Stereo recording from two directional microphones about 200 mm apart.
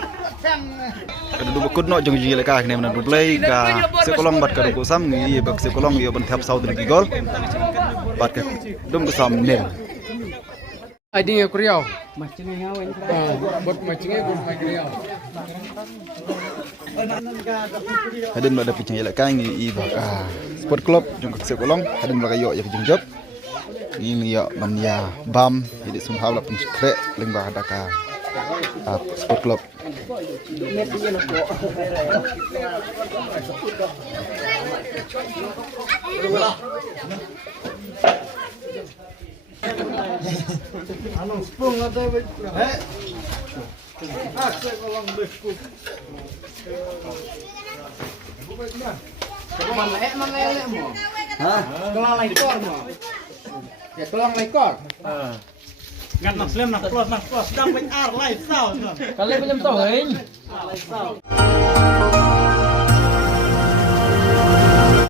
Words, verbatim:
Kadu bakut no jong jile ka kene na dublai ka sekolong bat kadu ko sam ngi bak sekolong yo ban thap south ni gol bat ka dum ko sam nel idea kuriau machinge ngawen bot machinge bot machinge hadin ada pichang ila ka ngi i bak sport club jong ka sekolong hadin bak yo ya jong job ni yo ban ya bam idi sum hawla pun kre leng ba ada ka sport club Anong spung ada eh ah saya kolong besku mana eh mana elek mo ha kolong lekor mo ya kolong lekor heeh ngat nak slim nak plus nak plus dang pen ar live sao kali belum tahu hein live sao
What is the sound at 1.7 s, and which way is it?
Speech, 5° left (ahead or behind).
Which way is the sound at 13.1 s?
45° left (ahead or behind).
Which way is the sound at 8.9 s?
5° left (ahead or behind).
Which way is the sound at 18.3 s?
15° left (ahead or behind).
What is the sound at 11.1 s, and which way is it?
Speech, 10° left (ahead or behind).